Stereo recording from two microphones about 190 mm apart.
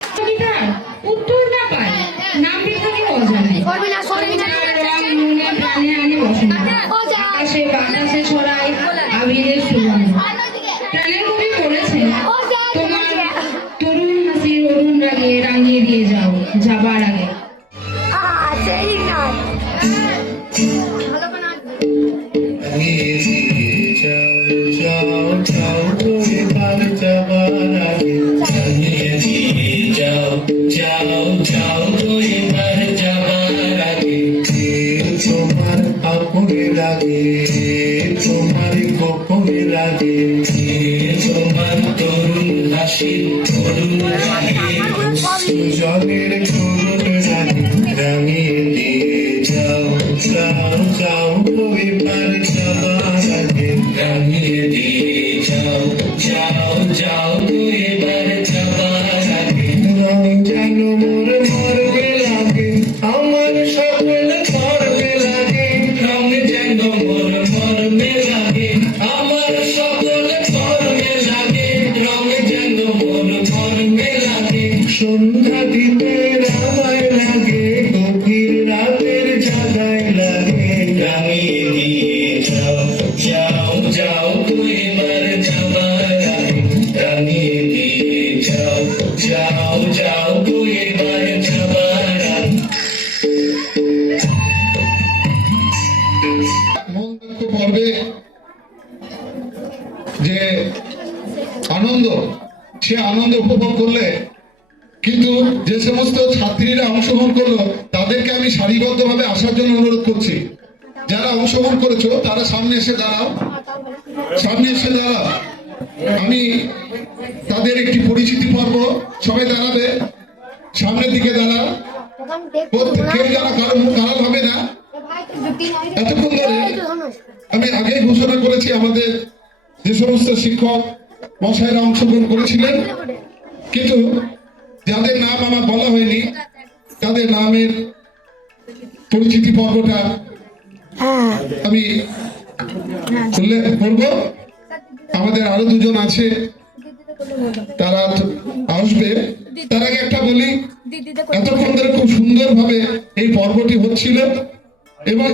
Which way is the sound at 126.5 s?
20° right (ahead or behind).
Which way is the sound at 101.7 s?
55° right (ahead or behind).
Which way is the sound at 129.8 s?
45° right (ahead or behind).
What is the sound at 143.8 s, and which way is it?
A man's voice, 55° right (ahead or behind).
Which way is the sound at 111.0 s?
55° right (ahead or behind).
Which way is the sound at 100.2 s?
55° right (ahead or behind).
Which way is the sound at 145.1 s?
55° right (ahead or behind).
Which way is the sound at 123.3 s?
55° right (ahead or behind).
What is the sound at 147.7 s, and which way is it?
A man's voice, 55° right (ahead or behind).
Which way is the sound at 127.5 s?
50° right (ahead or behind).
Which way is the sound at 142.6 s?
55° right (ahead or behind).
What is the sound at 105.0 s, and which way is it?
A man's voice, 55° right (ahead or behind).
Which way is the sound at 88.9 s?
55° right (ahead or behind).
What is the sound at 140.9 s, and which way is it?
Music, 15° right (ahead or behind).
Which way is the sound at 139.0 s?
55° right (ahead or behind).